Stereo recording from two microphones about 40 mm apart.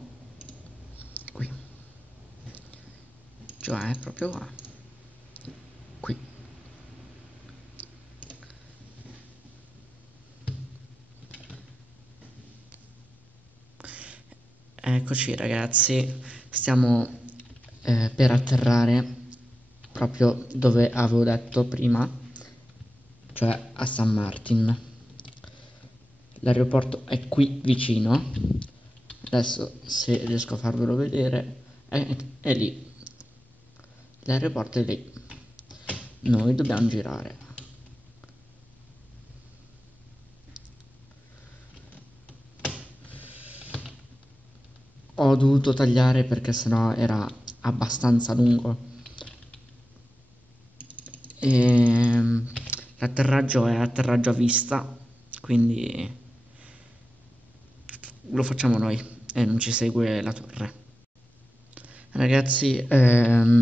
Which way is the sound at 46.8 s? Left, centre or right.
Centre.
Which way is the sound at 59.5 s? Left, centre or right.
Right.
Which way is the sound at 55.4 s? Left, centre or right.
Right.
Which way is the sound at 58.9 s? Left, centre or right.
Right.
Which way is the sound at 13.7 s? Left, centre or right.
Right.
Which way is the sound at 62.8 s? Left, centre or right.
Left.